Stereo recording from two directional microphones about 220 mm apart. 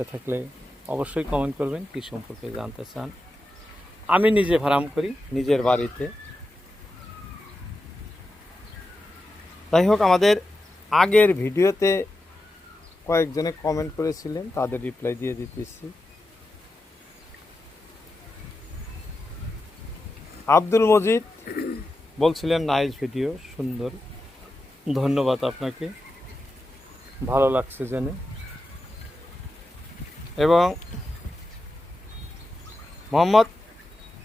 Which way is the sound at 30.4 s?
Centre (ahead or behind).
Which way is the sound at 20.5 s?
10° left (ahead or behind).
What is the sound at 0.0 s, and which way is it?
Speech, 10° right (ahead or behind).